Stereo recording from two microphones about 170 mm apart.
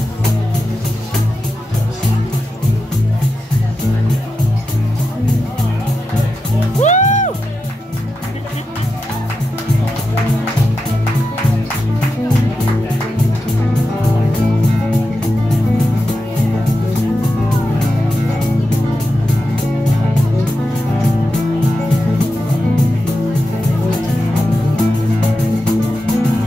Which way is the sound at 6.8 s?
45° left (ahead or behind).